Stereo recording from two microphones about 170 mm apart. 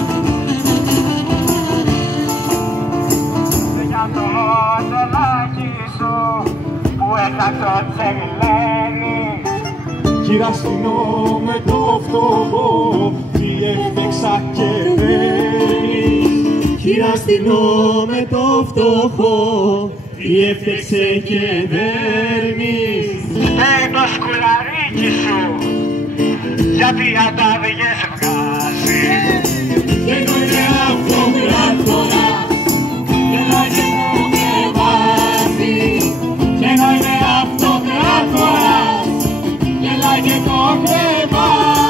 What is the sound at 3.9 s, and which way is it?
Music, 15° left (ahead or behind).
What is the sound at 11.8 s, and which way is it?
Music, 10° left (ahead or behind).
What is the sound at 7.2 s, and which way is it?
Vehicle, 15° left (ahead or behind).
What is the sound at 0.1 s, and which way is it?
Music, 15° left (ahead or behind).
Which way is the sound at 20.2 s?
40° left (ahead or behind).